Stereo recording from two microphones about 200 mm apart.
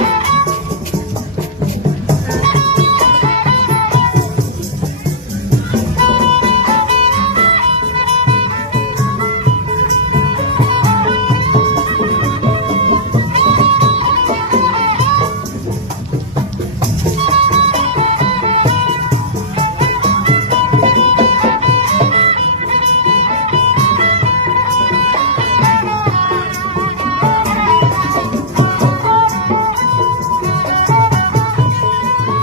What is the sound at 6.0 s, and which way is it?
Music, 25° right (ahead or behind).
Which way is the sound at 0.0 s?
30° right (ahead or behind).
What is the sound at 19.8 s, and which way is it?
Music, 30° right (ahead or behind).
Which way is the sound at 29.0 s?
25° right (ahead or behind).